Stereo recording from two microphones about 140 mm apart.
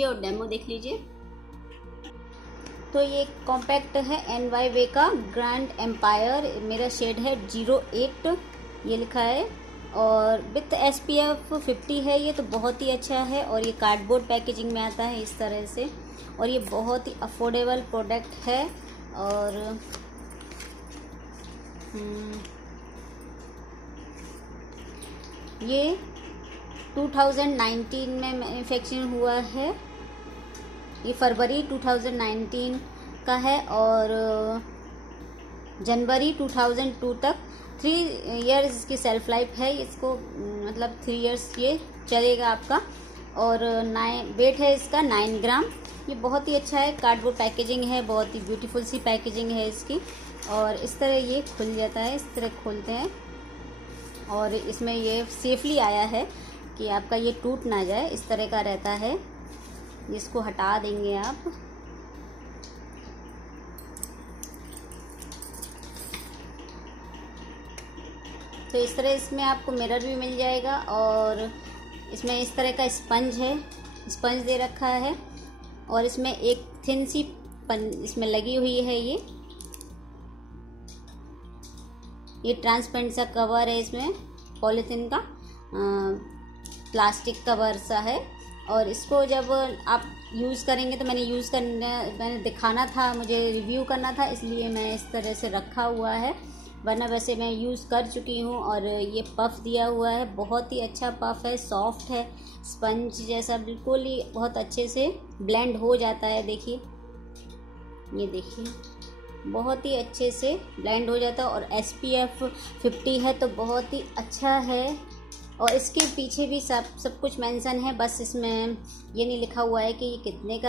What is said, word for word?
और डेमो देख लीजिए। तो ये कॉम्पैक्ट है एन वाई वे का ग्रैंड एम्पायर, मेरा शेड है जीरो एट, ये लिखा है और with S P F fifty है ये, तो बहुत ही अच्छा है। और ये कार्डबोर्ड पैकेजिंग में आता है इस तरह से, और ये बहुत ही अफोर्डेबल प्रोडक्ट है। और ये टू थाउजेंड नाइनटीन में मैन्युफैक्चरिंग हुआ है, ये फरवरी टू थाउजेंड नाइनटीन का है और जनवरी टू थाउजेंड टू तक थ्री इयर्स इसकी सेल्फ लाइफ है। इसको मतलब थ्री इयर्स ये चलेगा आपका। और नाइन वेट है इसका नाइन ग्राम। ये बहुत ही अच्छा है, कार्डबोर्ड पैकेजिंग है, बहुत ही ब्यूटीफुल सी पैकेजिंग है इसकी। और इस तरह ये खुल जाता है, इस तरह खोलते हैं और इसमें ये सेफली आया है कि आपका ये टूट ना जाए, इस तरह का रहता है। इसको हटा देंगे आप। तो इस तरह इसमें आपको मिरर भी मिल जाएगा और इसमें इस तरह का स्पंज है, स्पंज दे रखा है और इसमें एक थिन सी पन इसमें लगी हुई है। ये ये ट्रांसपेरेंट सा कवर है, इसमें पॉलीथीन का प्लास्टिक कवर सा है। और इसको जब आप यूज़ करेंगे तो मैंने यूज़ करने मैंने दिखाना था, मुझे रिव्यू करना था, इसलिए मैं इस तरह से रखा हुआ है, वरना वैसे मैं यूज़ कर चुकी हूँ। और ये पफ़ दिया हुआ है, बहुत ही अच्छा पफ़ है, सॉफ्ट है, स्पंज जैसा, बिल्कुल ही बहुत अच्छे से ब्लेंड हो जाता है। देखिए, ये देखिए बहुत ही अच्छे से ब्लेंड हो जाता है और एस पी एफ फिफ्टी है, तो बहुत ही अच्छा है। और इसके पीछे भी सब सब कुछ मेंशन है, बस इसमें ये नहीं लिखा हुआ है कि ये कितने का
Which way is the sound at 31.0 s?
25° right (ahead or behind).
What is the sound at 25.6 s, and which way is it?
A woman's voice, 30° right (ahead or behind).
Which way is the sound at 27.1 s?
25° right (ahead or behind).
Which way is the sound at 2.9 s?
30° right (ahead or behind).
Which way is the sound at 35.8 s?
30° right (ahead or behind).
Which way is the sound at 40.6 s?
30° right (ahead or behind).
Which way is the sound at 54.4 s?
25° right (ahead or behind).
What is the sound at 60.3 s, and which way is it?
A woman's voice, 30° right (ahead or behind).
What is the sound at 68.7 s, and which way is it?
A woman's voice, 30° right (ahead or behind).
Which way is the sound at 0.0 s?
5° right (ahead or behind).